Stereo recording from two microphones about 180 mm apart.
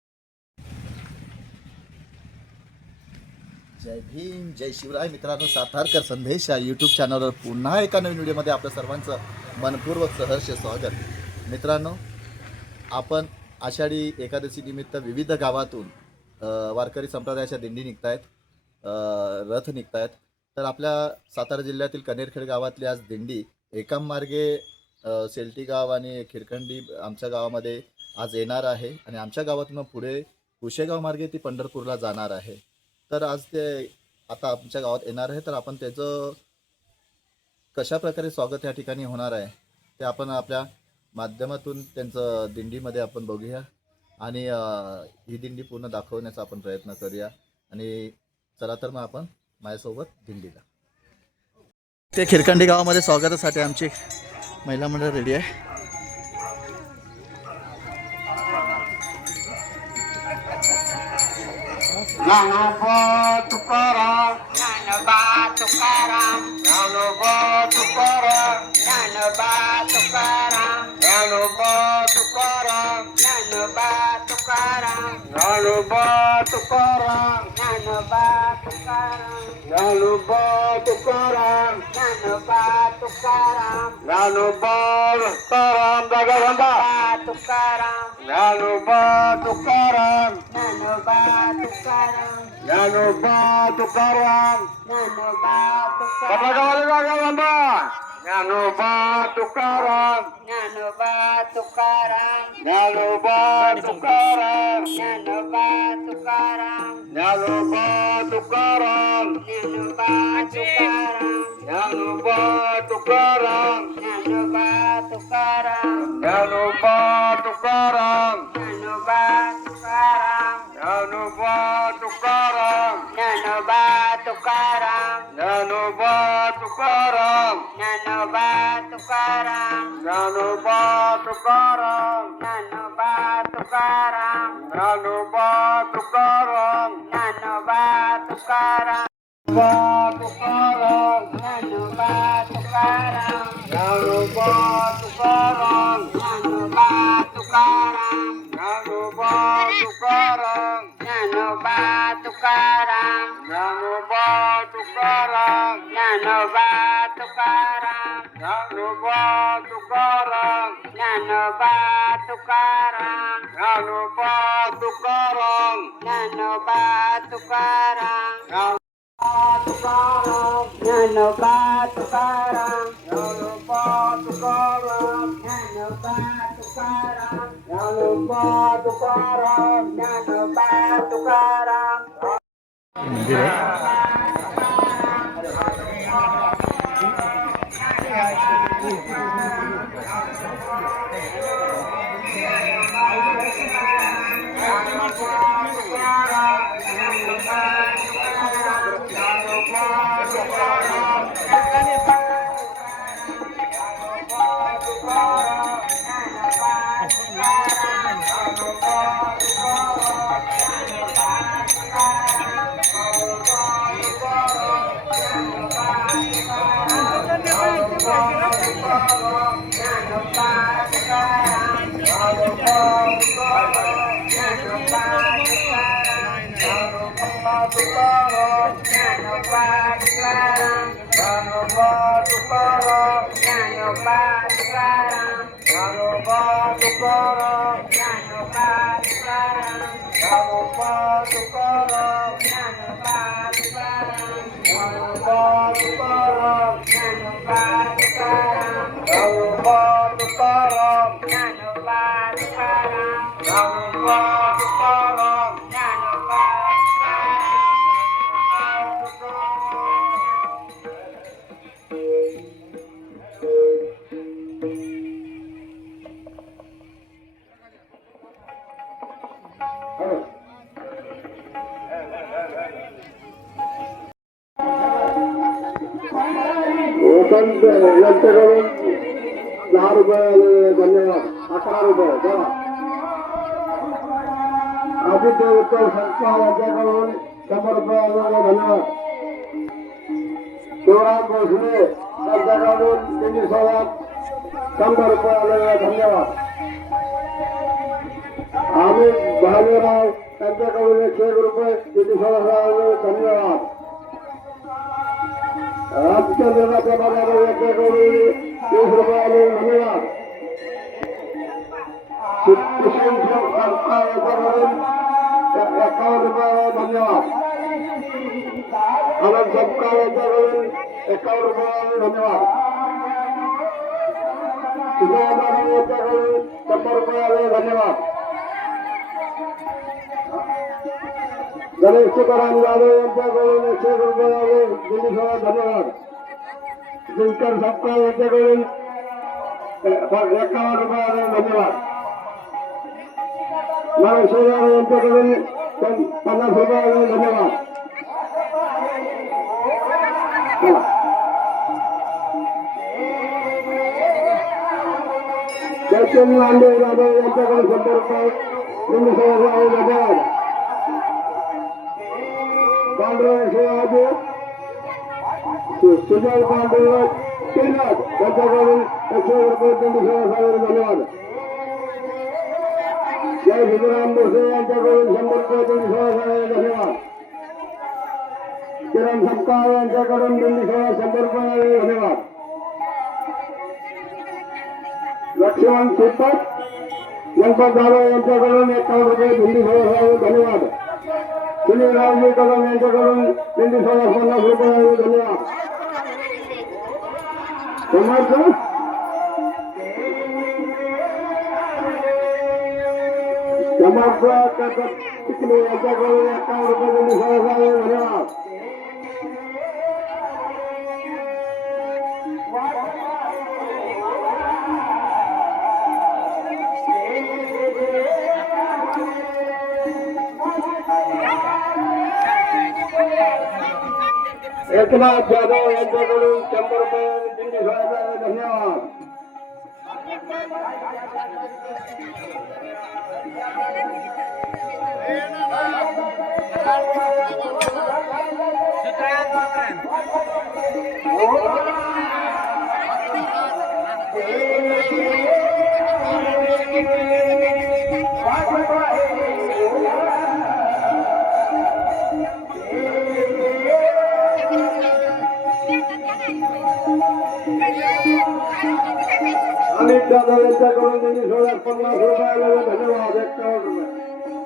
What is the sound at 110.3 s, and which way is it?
Music, 20° right (ahead or behind).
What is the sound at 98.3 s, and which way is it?
Music, 20° right (ahead or behind).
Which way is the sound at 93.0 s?
55° left (ahead or behind).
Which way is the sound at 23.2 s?
5° right (ahead or behind).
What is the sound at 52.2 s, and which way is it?
Speech, 10° left (ahead or behind).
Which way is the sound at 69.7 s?
20° right (ahead or behind).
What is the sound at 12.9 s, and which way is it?
A man's voice, 5° right (ahead or behind).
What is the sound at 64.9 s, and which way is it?
Music, 20° right (ahead or behind).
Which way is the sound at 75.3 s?
5° right (ahead or behind).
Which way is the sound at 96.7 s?
5° right (ahead or behind).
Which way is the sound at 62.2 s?
30° left (ahead or behind).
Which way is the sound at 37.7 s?
Centre (ahead or behind).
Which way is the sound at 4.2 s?
10° right (ahead or behind).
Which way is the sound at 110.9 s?
45° right (ahead or behind).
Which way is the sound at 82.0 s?
25° left (ahead or behind).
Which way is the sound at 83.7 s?
20° left (ahead or behind).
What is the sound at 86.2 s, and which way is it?
A man's voice, 30° left (ahead or behind).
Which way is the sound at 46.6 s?
Centre (ahead or behind).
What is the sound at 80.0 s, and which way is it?
Music, 40° left (ahead or behind).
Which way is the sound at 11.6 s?
5° right (ahead or behind).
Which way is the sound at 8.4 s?
10° right (ahead or behind).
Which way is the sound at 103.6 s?
30° right (ahead or behind).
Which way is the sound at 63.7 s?
5° left (ahead or behind).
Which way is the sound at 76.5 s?
25° left (ahead or behind).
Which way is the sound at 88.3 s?
15° left (ahead or behind).